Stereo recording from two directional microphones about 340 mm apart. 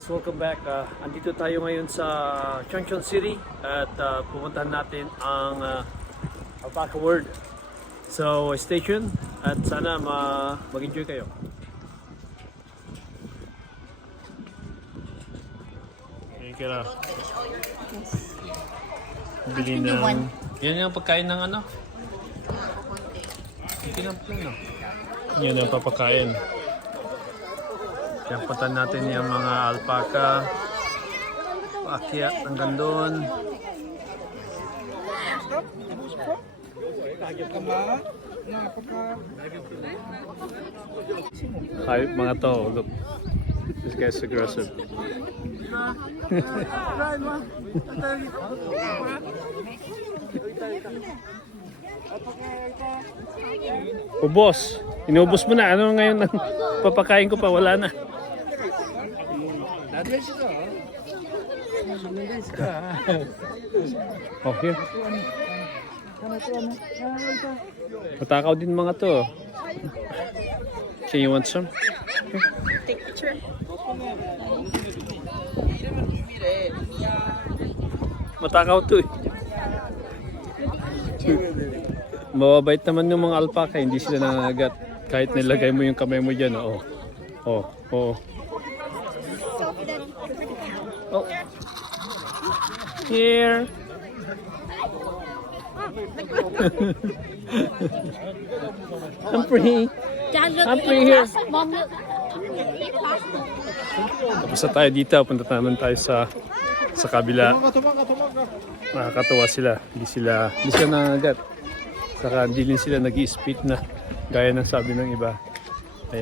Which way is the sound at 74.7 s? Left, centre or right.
Right.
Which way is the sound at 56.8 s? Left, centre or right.
Centre.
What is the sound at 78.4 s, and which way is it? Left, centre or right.
A man's voice, centre.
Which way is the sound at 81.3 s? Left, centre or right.
Right.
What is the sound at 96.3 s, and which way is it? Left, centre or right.
Speech, centre.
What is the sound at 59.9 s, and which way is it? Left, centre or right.
Speech, right.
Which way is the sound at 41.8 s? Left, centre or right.
Centre.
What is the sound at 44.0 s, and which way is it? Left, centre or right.
Speech, centre.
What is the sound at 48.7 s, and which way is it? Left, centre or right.
Speech, centre.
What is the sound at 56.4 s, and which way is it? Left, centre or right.
Speech, centre.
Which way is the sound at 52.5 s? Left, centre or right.
Right.